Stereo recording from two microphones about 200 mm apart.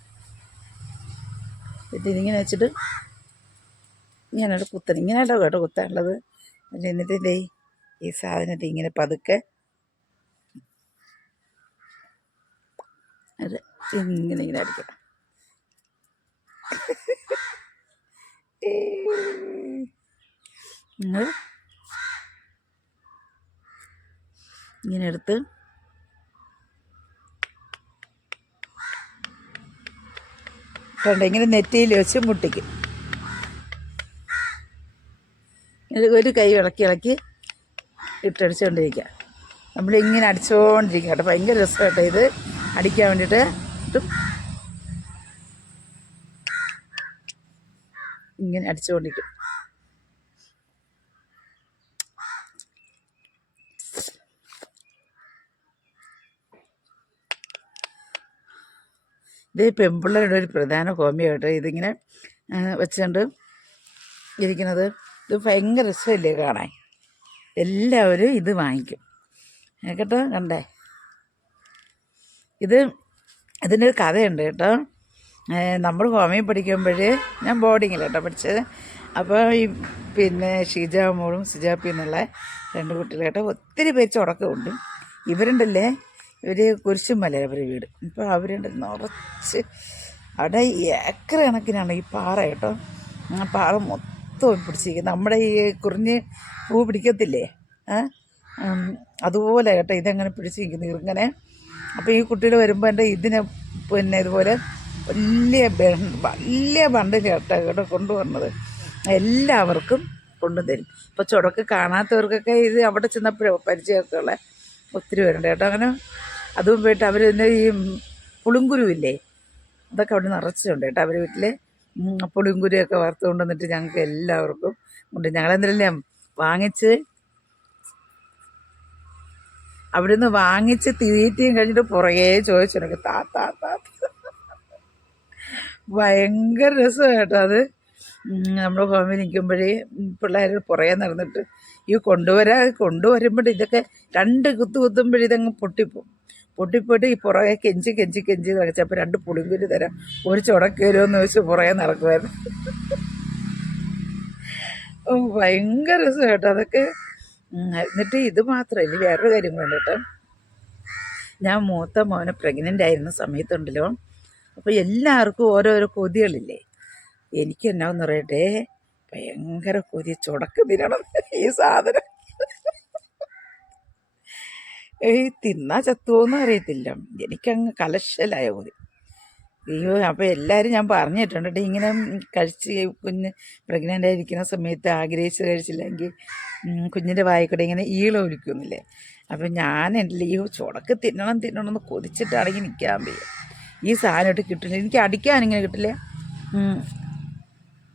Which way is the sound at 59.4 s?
15° left (ahead or behind).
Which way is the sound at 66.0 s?
15° left (ahead or behind).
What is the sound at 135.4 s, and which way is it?
Speech, 10° left (ahead or behind).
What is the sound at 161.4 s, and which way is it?
Speech, 10° left (ahead or behind).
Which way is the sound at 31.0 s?
10° left (ahead or behind).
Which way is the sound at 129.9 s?
10° left (ahead or behind).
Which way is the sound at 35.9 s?
20° left (ahead or behind).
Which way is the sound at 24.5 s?
10° left (ahead or behind).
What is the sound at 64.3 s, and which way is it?
Speech, 15° left (ahead or behind).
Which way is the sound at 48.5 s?
15° left (ahead or behind).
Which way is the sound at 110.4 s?
10° left (ahead or behind).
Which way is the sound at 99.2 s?
15° left (ahead or behind).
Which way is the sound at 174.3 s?
10° left (ahead or behind).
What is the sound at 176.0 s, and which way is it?
Speech, 10° left (ahead or behind).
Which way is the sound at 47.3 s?
15° left (ahead or behind).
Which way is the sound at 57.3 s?
15° left (ahead or behind).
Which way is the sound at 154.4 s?
5° left (ahead or behind).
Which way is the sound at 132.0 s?
10° left (ahead or behind).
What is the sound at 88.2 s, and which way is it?
Speech, 15° left (ahead or behind).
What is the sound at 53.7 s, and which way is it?
Sneeze, 15° left (ahead or behind).